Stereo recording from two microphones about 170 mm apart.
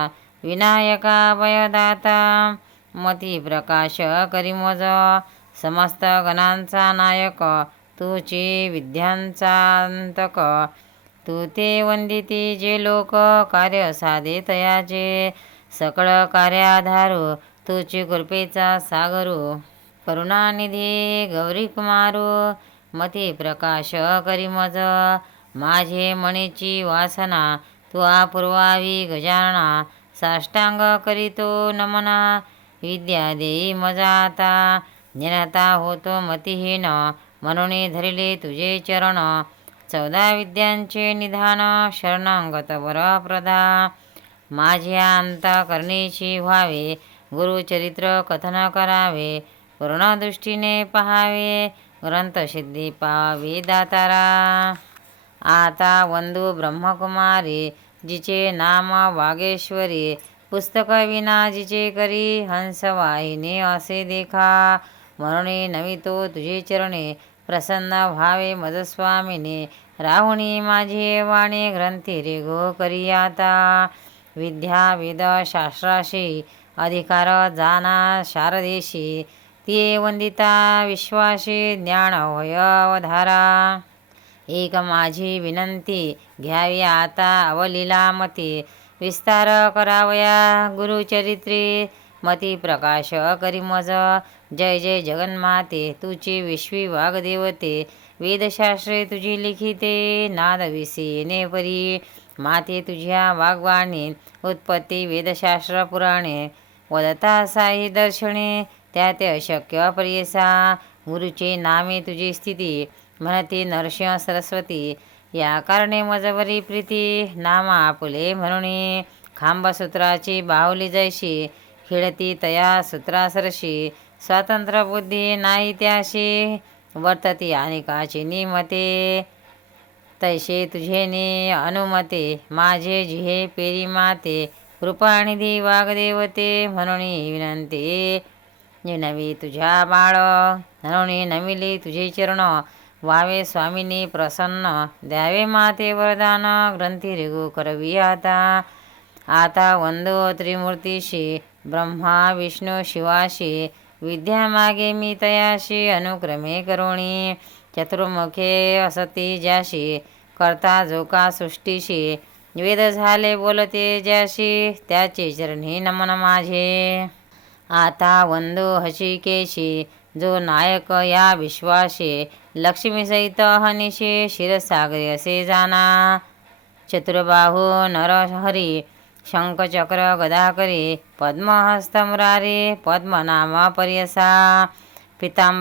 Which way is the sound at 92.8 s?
25° right (ahead or behind).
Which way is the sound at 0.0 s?
30° right (ahead or behind).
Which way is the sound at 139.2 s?
20° right (ahead or behind).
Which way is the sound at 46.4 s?
35° right (ahead or behind).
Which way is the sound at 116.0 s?
25° right (ahead or behind).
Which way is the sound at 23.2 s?
30° right (ahead or behind).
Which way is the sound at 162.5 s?
20° right (ahead or behind).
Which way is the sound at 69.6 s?
25° right (ahead or behind).